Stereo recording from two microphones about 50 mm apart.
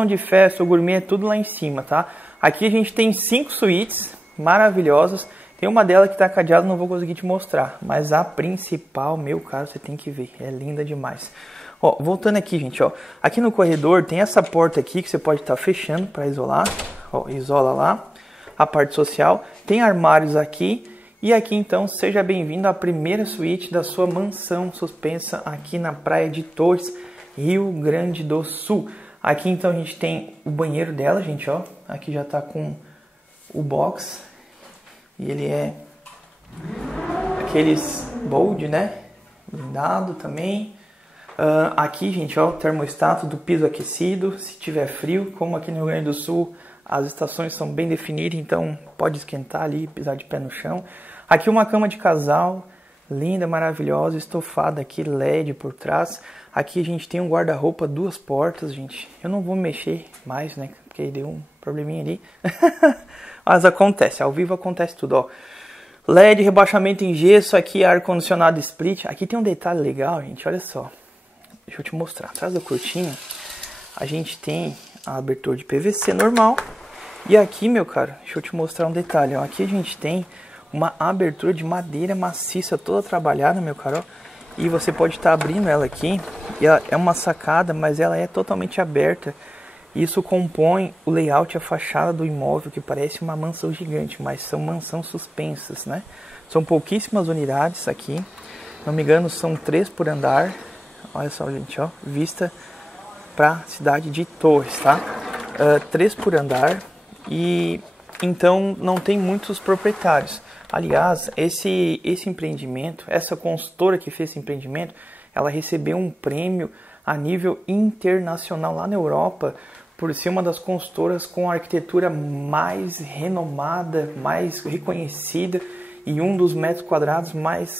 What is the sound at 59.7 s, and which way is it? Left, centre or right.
Speech, right.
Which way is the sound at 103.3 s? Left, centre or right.
Centre.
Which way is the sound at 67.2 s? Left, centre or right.
Centre.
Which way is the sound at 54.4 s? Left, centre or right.
Centre.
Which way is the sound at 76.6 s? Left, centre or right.
Centre.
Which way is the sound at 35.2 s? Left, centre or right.
Centre.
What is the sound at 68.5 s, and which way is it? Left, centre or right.
Speech, right.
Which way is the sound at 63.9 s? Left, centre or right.
Right.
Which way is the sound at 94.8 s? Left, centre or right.
Right.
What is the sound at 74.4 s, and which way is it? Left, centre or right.
Speech, centre.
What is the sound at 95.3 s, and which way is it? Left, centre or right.
Speech, right.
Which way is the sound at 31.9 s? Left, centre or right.
Centre.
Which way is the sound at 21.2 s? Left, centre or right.
Right.